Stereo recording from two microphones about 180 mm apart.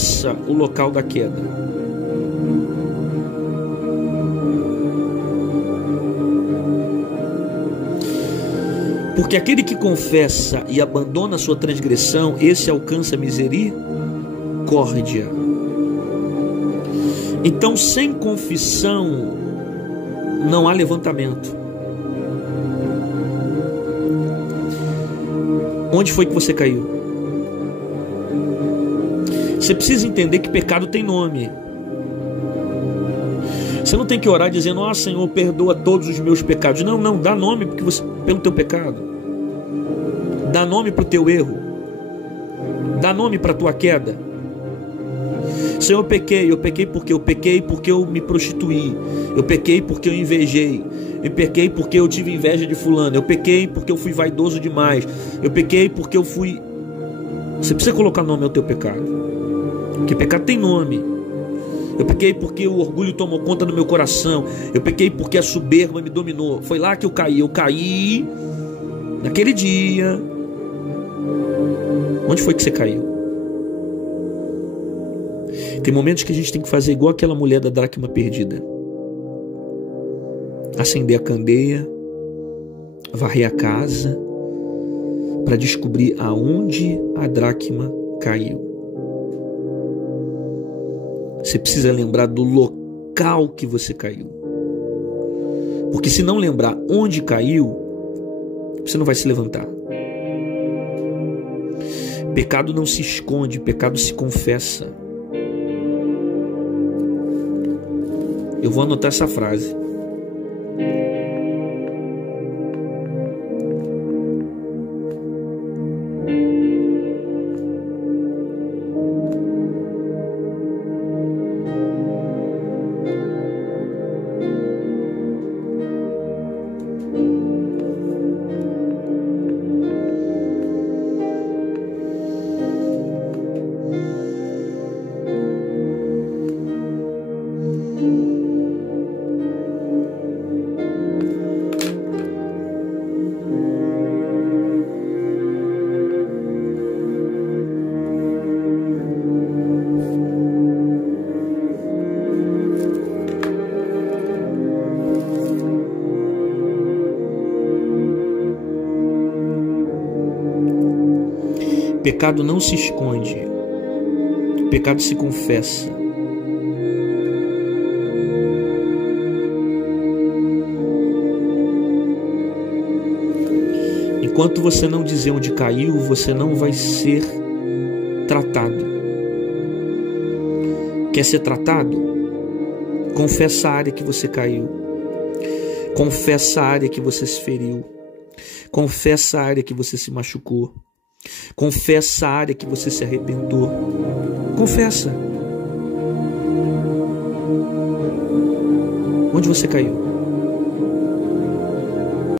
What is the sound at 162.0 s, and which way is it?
Speech, 40° left (ahead or behind).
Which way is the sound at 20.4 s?
45° left (ahead or behind).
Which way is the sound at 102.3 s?
45° left (ahead or behind).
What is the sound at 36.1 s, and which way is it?
Speech, 35° left (ahead or behind).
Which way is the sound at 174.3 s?
35° left (ahead or behind).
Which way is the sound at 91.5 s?
45° left (ahead or behind).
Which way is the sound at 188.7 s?
45° left (ahead or behind).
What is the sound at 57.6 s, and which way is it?
A man's voice, 40° left (ahead or behind).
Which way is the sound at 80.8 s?
45° left (ahead or behind).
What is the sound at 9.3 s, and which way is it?
Speech, 40° left (ahead or behind).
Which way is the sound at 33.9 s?
30° left (ahead or behind).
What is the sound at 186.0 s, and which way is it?
Speech, 45° left (ahead or behind).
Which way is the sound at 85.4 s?
35° left (ahead or behind).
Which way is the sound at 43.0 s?
45° left (ahead or behind).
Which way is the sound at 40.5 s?
45° left (ahead or behind).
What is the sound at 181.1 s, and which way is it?
Speech, 45° left (ahead or behind).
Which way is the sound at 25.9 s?
40° left (ahead or behind).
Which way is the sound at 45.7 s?
45° left (ahead or behind).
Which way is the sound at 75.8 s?
40° left (ahead or behind).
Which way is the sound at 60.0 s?
45° left (ahead or behind).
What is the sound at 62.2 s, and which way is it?
A man's voice, 45° left (ahead or behind).